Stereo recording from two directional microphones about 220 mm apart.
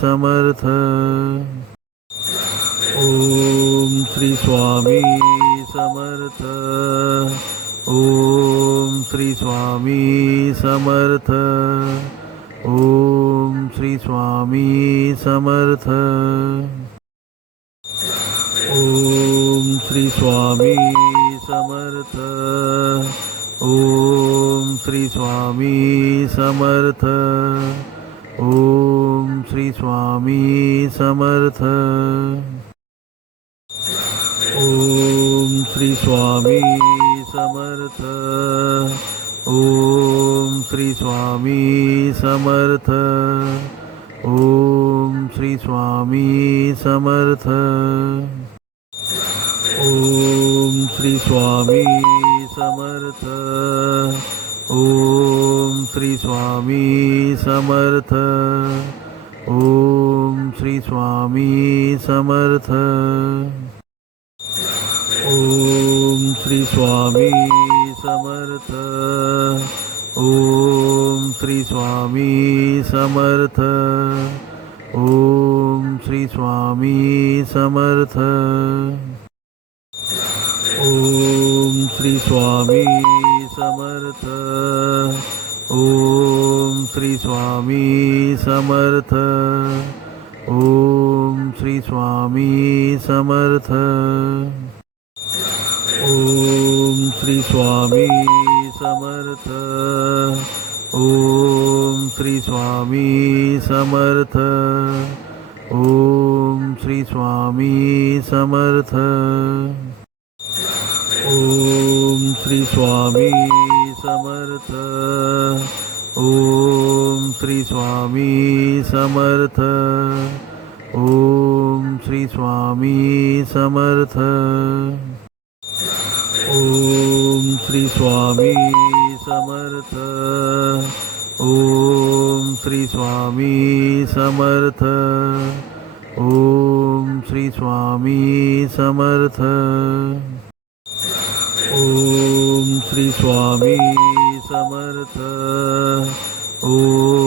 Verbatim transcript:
Samarth. Om Shri Swami Samarth. Om Shri Swami Samarth. Om Shri Swami Samarth. Om Shri Swami Samarth. Om Shri Swami Samarth. Om Shri Swami Samarth. Om Shri Swami Samarth. Om Shri Swami Samarth. Om Shri Swami Samarth. Om Shri Swami Samarth. Om Shri Swami Samarth. Om Shri Swami Samarth. Om Shri Swami Samarth. Om Shri Swami Samarth. Om Shri Swami Samarth. Om Shri Swami Samarth. Om Shri Swami Samarth. Om Shri Swami Samarth. Om Shri Swami Samarth. Om Shri Swami Samarth. Om Shri Swami Samarth. Om Shri Swami Samarth. Om Shri Swami Samarth. Om Shri Swami Samarth. Om Shri Swami Samarth. Om Shri Swami Samarth. Om Shri Swami Samarth. Om Shri Swami Samarth. Om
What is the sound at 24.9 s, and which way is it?
Mantra, 25° right (ahead or behind).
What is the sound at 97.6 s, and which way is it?
Music, 25° right (ahead or behind).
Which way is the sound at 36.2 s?
25° right (ahead or behind).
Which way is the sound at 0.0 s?
25° right (ahead or behind).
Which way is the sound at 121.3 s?
25° right (ahead or behind).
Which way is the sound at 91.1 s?
25° right (ahead or behind).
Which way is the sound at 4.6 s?
25° right (ahead or behind).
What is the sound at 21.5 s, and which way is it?
Mantra, 25° right (ahead or behind).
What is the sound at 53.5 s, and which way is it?
Mantra, 25° right (ahead or behind).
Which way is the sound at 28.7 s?
25° right (ahead or behind).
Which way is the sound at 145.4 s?
25° right (ahead or behind).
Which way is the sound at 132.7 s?
25° right (ahead or behind).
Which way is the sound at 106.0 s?
25° right (ahead or behind).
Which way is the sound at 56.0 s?
25° right (ahead or behind).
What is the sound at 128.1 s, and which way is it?
Mantra, 25° right (ahead or behind).